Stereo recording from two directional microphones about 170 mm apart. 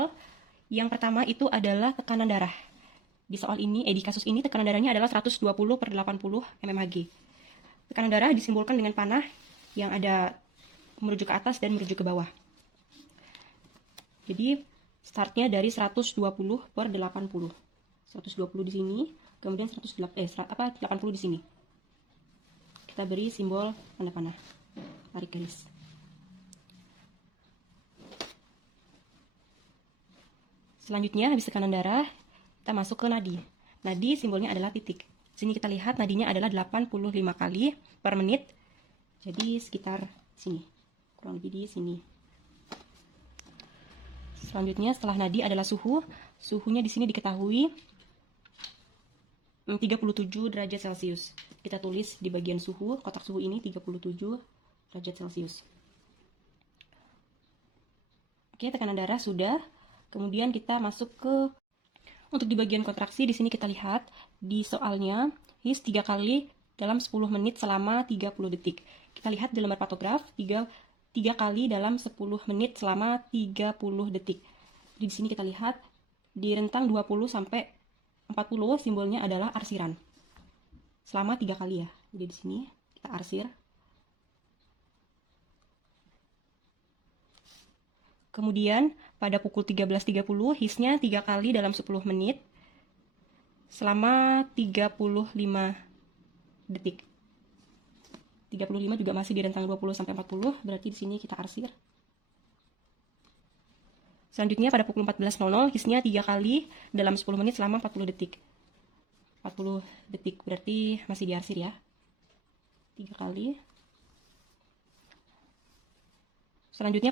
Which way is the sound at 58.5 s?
35° right (ahead or behind).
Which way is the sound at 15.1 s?
40° right (ahead or behind).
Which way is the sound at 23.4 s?
35° right (ahead or behind).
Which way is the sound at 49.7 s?
35° right (ahead or behind).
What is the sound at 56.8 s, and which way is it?
Biting, 35° right (ahead or behind).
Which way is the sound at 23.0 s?
35° right (ahead or behind).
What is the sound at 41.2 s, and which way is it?
Speech, 35° right (ahead or behind).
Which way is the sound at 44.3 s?
35° right (ahead or behind).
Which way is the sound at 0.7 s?
50° right (ahead or behind).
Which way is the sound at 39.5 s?
40° right (ahead or behind).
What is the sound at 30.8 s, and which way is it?
A woman's voice, 40° right (ahead or behind).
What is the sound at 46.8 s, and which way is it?
Speech, 35° right (ahead or behind).